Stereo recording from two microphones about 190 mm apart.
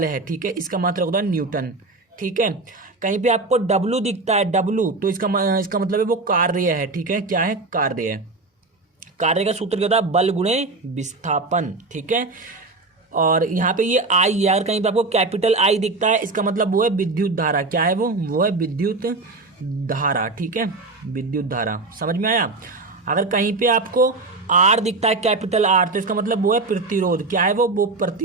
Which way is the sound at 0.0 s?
45° right (ahead or behind).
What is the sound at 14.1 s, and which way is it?
Speech, 35° right (ahead or behind).